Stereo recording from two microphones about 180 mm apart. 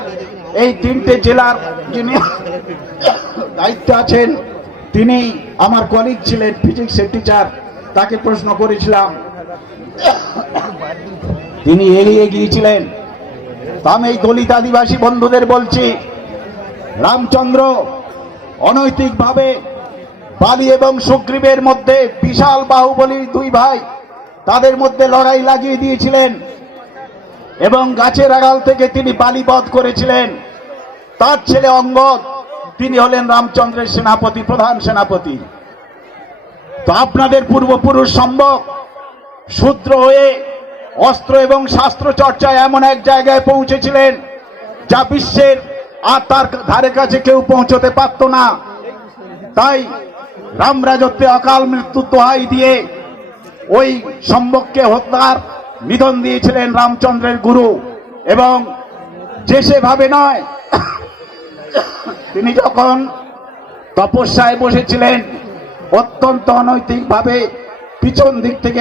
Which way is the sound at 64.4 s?
10° right (ahead or behind).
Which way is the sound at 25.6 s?
20° right (ahead or behind).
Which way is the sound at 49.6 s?
50° right (ahead or behind).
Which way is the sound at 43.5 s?
35° right (ahead or behind).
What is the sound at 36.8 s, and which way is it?
A man's voice, 10° left (ahead or behind).